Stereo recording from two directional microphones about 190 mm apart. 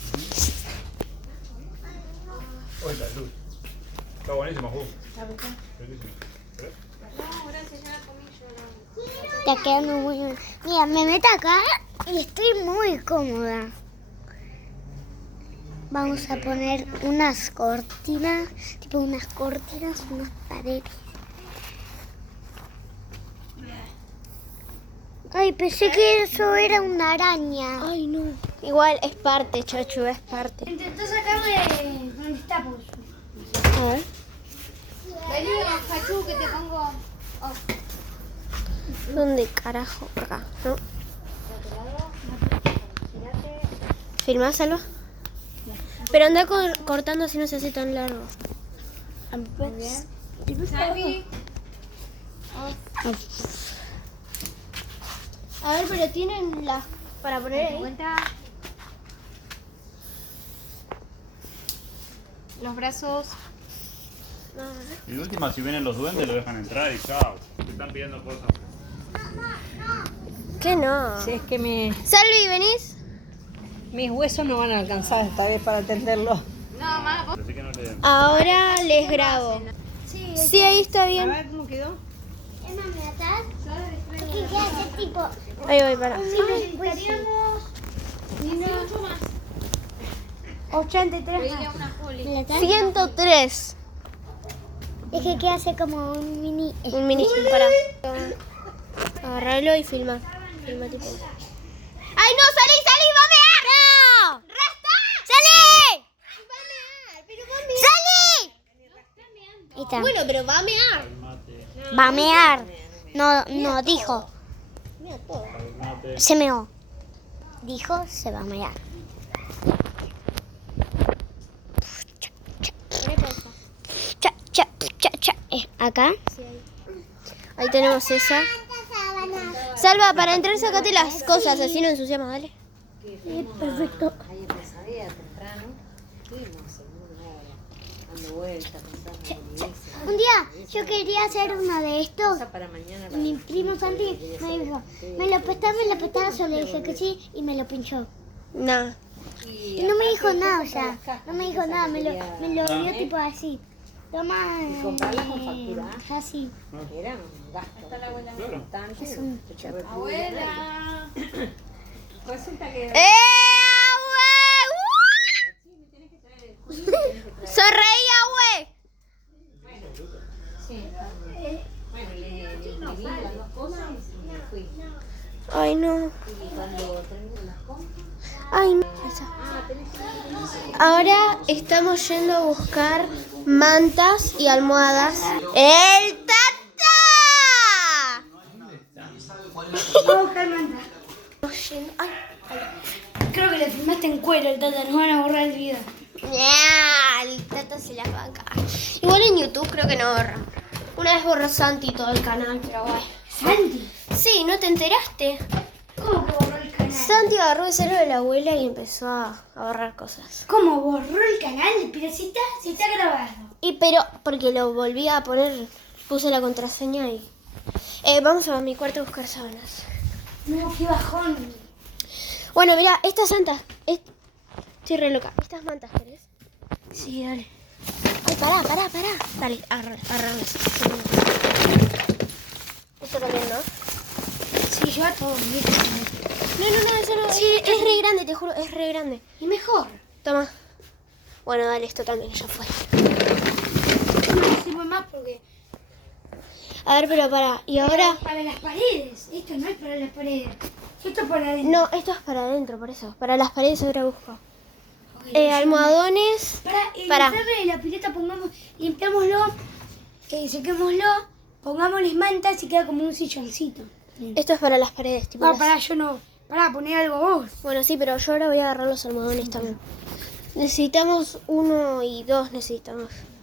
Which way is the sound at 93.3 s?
Centre (ahead or behind).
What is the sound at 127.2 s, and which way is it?
A child's voice, 15° right (ahead or behind).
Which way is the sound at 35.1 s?
25° right (ahead or behind).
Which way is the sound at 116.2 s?
Centre (ahead or behind).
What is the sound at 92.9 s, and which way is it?
A child's voice, 20° right (ahead or behind).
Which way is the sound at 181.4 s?
40° left (ahead or behind).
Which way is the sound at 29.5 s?
Centre (ahead or behind).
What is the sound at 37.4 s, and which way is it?
A child's voice, 10° left (ahead or behind).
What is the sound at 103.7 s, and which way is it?
Baby cry, 25° left (ahead or behind).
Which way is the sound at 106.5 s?
40° right (ahead or behind).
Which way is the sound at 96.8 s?
15° left (ahead or behind).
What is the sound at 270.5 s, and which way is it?
A child's voice, 35° left (ahead or behind).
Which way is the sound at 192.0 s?
15° right (ahead or behind).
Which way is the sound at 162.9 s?
5° left (ahead or behind).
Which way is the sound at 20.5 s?
Centre (ahead or behind).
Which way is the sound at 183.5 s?
20° right (ahead or behind).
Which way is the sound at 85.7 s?
10° left (ahead or behind).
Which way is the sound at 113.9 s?
Centre (ahead or behind).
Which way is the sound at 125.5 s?
30° left (ahead or behind).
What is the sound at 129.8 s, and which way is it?
A woman's voice, 5° left (ahead or behind).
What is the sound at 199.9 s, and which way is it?
Speech, centre (ahead or behind).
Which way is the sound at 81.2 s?
40° left (ahead or behind).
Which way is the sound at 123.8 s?
10° left (ahead or behind).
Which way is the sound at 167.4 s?
5° left (ahead or behind).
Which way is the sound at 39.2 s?
5° right (ahead or behind).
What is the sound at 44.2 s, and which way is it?
Speech, centre (ahead or behind).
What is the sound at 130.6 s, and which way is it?
A woman's voice, 20° right (ahead or behind).